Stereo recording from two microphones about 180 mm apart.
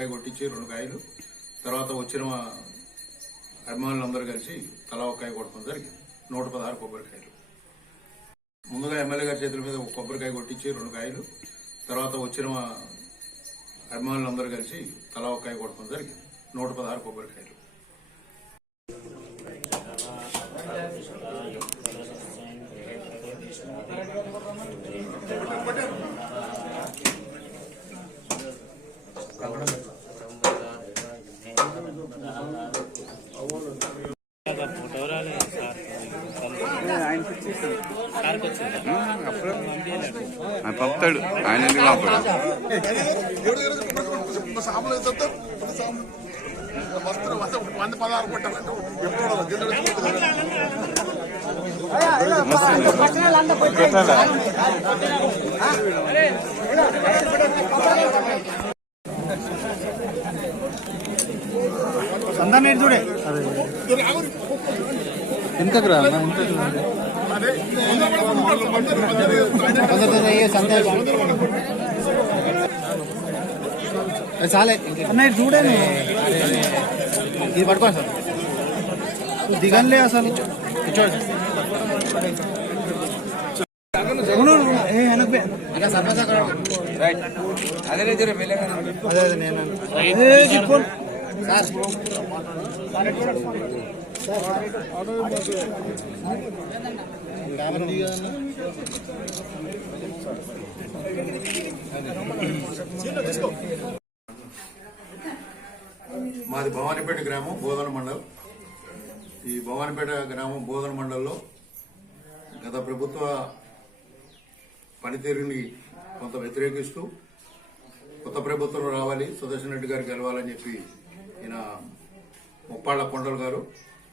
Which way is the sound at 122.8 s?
Centre (ahead or behind).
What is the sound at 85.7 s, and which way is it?
Speech, 65° left (ahead or behind).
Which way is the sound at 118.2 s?
Centre (ahead or behind).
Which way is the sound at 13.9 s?
Centre (ahead or behind).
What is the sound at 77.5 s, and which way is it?
Speech, 60° left (ahead or behind).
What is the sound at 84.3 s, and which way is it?
Speech, 55° right (ahead or behind).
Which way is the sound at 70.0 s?
50° left (ahead or behind).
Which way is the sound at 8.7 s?
Centre (ahead or behind).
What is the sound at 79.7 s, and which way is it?
A man's voice, 55° right (ahead or behind).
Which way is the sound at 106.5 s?
Centre (ahead or behind).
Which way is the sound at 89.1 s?
45° right (ahead or behind).